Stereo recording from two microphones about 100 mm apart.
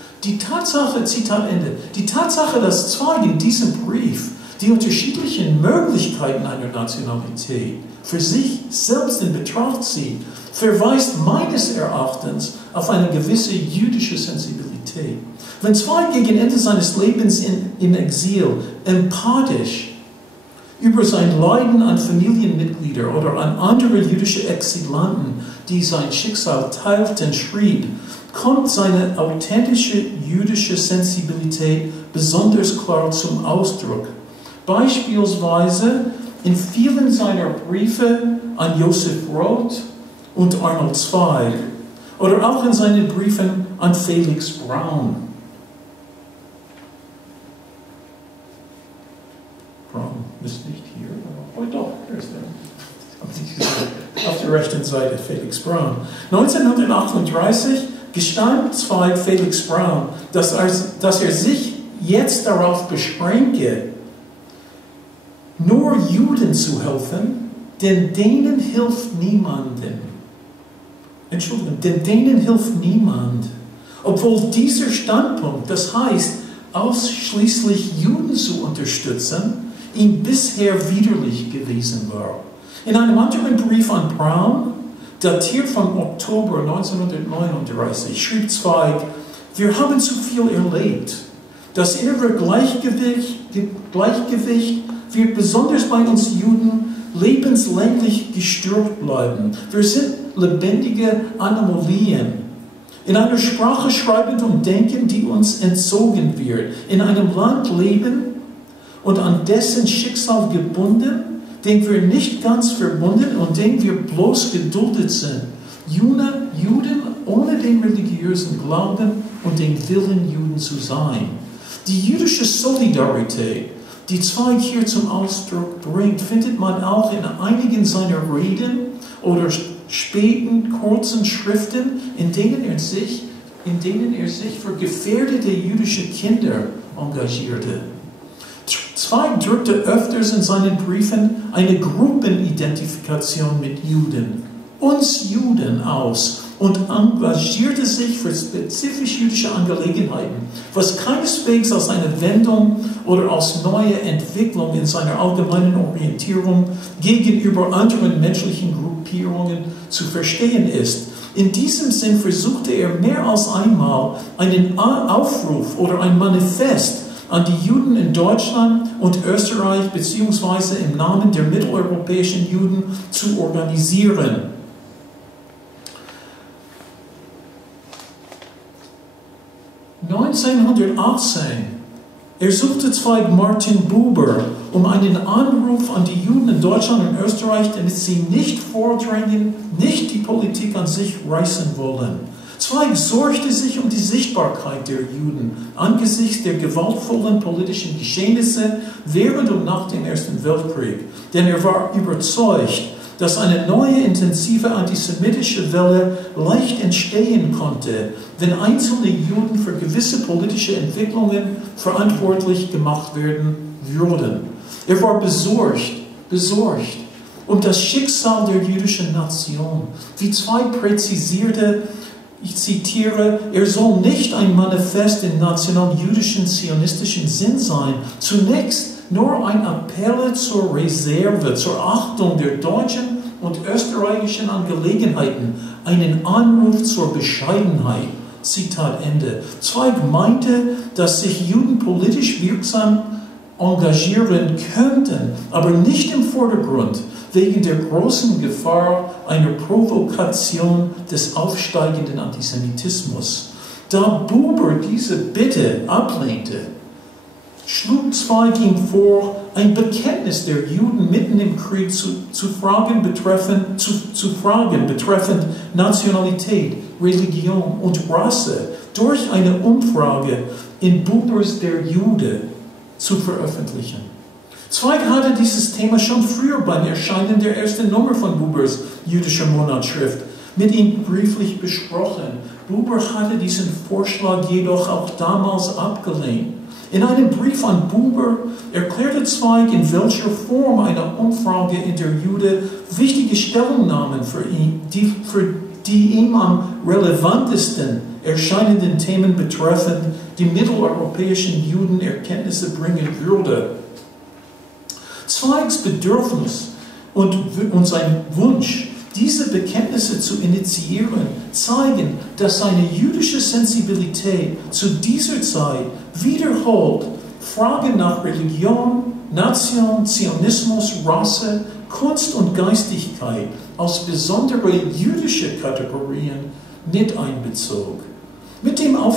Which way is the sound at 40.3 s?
45° left (ahead or behind).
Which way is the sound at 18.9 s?
50° left (ahead or behind).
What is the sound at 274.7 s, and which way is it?
Speech, 50° left (ahead or behind).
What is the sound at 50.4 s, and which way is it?
Speech, 45° left (ahead or behind).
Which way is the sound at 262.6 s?
50° left (ahead or behind).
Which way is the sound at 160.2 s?
50° left (ahead or behind).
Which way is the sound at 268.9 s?
50° left (ahead or behind).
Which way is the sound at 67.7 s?
45° left (ahead or behind).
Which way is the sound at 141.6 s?
45° left (ahead or behind).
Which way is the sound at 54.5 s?
50° left (ahead or behind).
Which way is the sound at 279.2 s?
50° left (ahead or behind).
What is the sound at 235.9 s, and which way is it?
Speech, 50° left (ahead or behind).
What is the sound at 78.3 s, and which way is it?
Speech, 45° left (ahead or behind).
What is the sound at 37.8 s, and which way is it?
Speech, 50° left (ahead or behind).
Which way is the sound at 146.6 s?
50° left (ahead or behind).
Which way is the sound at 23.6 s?
45° left (ahead or behind).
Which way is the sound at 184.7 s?
50° left (ahead or behind).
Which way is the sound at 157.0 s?
50° left (ahead or behind).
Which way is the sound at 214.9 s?
45° left (ahead or behind).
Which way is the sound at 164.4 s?
50° left (ahead or behind).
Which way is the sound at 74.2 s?
50° left (ahead or behind).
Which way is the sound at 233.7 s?
45° left (ahead or behind).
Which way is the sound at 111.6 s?
50° left (ahead or behind).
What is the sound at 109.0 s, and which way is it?
A man's voice, 50° left (ahead or behind).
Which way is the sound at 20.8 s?
45° left (ahead or behind).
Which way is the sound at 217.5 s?
45° left (ahead or behind).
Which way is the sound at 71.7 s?
45° left (ahead or behind).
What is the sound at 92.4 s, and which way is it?
Speech, 45° left (ahead or behind).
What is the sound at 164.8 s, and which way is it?
A man's voice, 50° left (ahead or behind).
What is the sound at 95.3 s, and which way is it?
A man's voice, 50° left (ahead or behind).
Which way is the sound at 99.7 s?
45° left (ahead or behind).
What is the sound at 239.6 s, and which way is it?
Speech, 45° left (ahead or behind).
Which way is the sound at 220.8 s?
45° left (ahead or behind).